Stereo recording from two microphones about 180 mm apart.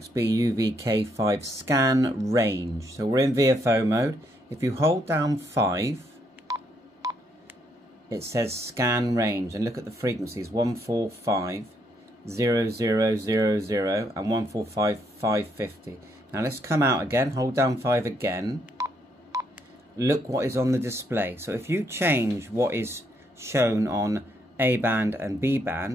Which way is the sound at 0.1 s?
20° right (ahead or behind).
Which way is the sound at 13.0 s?
20° right (ahead or behind).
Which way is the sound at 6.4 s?
20° right (ahead or behind).